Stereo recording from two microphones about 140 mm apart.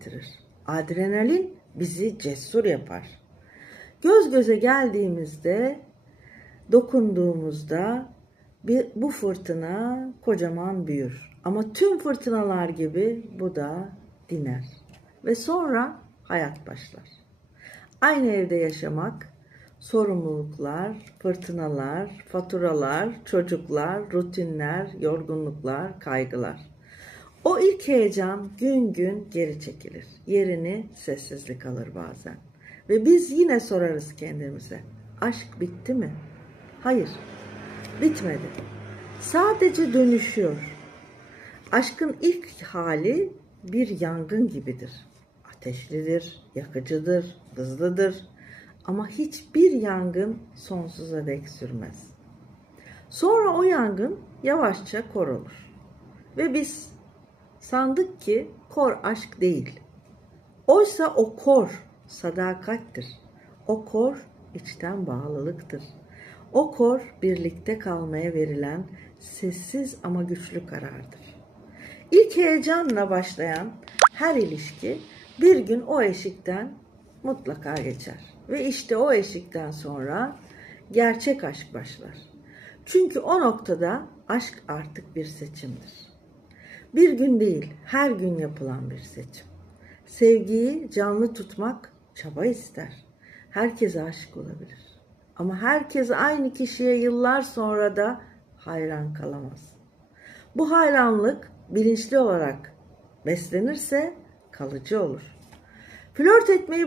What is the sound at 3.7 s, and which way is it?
A woman's voice, 30° left (ahead or behind).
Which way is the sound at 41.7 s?
30° left (ahead or behind).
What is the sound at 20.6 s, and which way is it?
A woman's voice, 30° left (ahead or behind).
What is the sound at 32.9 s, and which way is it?
Speech, 30° left (ahead or behind).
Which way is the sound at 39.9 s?
30° left (ahead or behind).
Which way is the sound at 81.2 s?
30° left (ahead or behind).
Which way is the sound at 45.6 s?
30° left (ahead or behind).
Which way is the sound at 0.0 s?
30° left (ahead or behind).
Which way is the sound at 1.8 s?
30° left (ahead or behind).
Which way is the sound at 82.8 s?
30° left (ahead or behind).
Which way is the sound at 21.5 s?
30° left (ahead or behind).